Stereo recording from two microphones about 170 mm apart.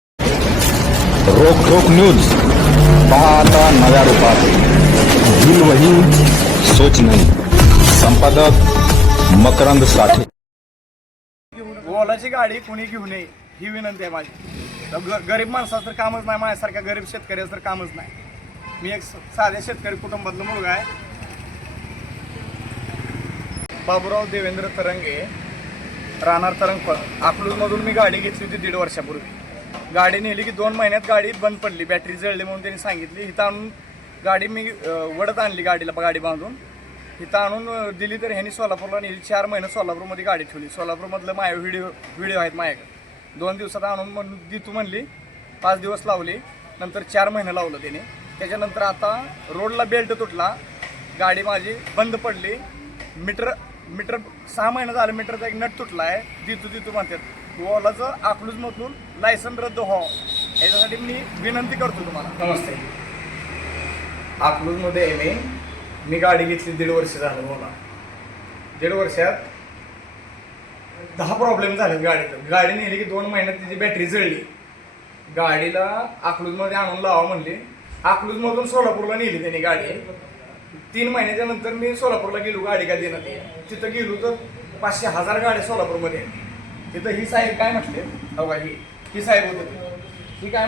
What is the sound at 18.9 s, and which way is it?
Speech, 20° right (ahead or behind).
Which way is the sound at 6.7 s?
Centre (ahead or behind).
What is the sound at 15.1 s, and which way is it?
Speech, 15° right (ahead or behind).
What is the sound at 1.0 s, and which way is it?
Speech, centre (ahead or behind).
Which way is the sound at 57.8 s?
15° right (ahead or behind).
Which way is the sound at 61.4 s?
20° right (ahead or behind).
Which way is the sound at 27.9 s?
20° right (ahead or behind).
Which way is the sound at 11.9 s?
20° right (ahead or behind).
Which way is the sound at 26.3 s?
15° right (ahead or behind).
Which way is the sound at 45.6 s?
20° right (ahead or behind).